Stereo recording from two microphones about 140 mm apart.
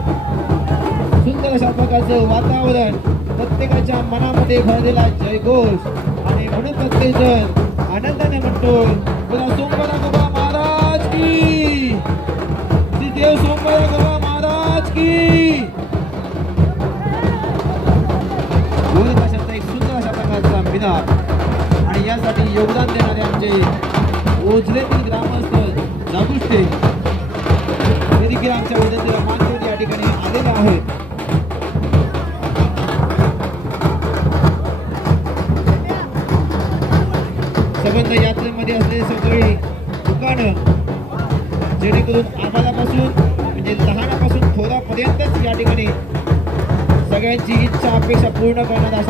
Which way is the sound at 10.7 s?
35° right (ahead or behind).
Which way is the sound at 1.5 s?
60° right (ahead or behind).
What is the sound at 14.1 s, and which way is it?
Music, 50° right (ahead or behind).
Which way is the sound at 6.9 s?
10° left (ahead or behind).